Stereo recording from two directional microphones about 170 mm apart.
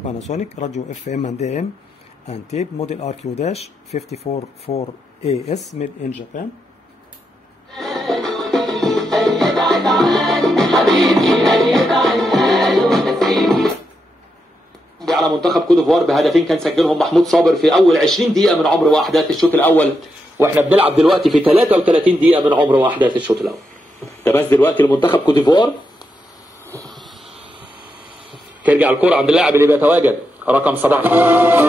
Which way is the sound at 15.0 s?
Centre (ahead or behind).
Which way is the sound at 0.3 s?
45° left (ahead or behind).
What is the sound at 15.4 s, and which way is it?
Speech, centre (ahead or behind).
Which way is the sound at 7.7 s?
Centre (ahead or behind).